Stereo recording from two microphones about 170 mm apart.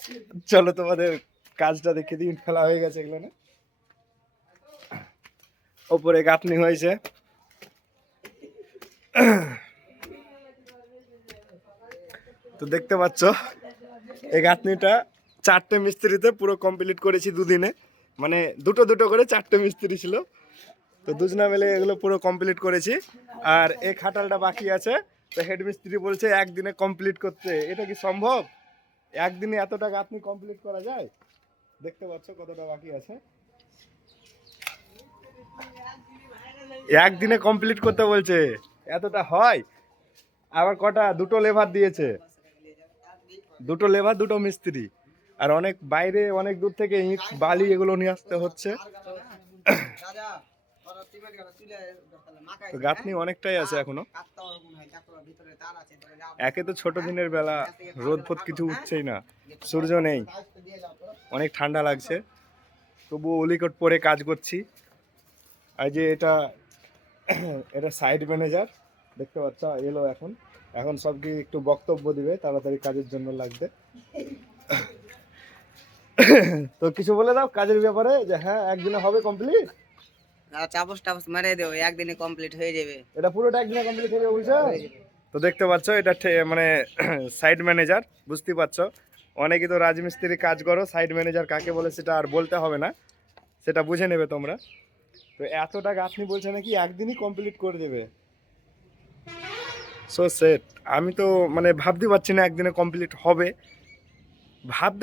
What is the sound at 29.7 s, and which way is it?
Speech, 25° right (ahead or behind).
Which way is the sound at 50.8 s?
10° right (ahead or behind).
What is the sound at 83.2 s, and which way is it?
Speech, 25° right (ahead or behind).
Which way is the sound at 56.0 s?
5° left (ahead or behind).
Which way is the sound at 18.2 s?
50° left (ahead or behind).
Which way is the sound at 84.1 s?
25° right (ahead or behind).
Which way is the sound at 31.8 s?
50° right (ahead or behind).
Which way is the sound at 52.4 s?
5° left (ahead or behind).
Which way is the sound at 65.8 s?
5° right (ahead or behind).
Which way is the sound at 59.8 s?
10° left (ahead or behind).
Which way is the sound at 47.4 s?
5° right (ahead or behind).